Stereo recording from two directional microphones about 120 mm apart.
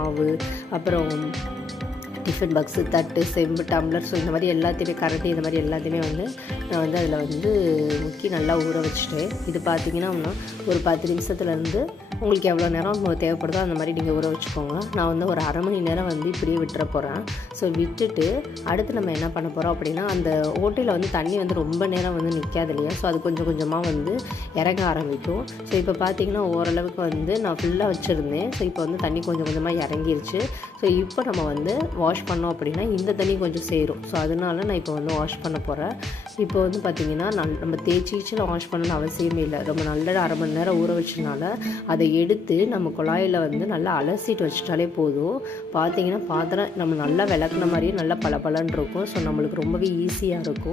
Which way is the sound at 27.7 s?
20° left (ahead or behind).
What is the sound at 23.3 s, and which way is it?
Speech, centre (ahead or behind).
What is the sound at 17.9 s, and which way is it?
Speech, 25° left (ahead or behind).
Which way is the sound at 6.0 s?
Centre (ahead or behind).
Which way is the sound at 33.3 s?
20° left (ahead or behind).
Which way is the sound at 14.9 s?
25° left (ahead or behind).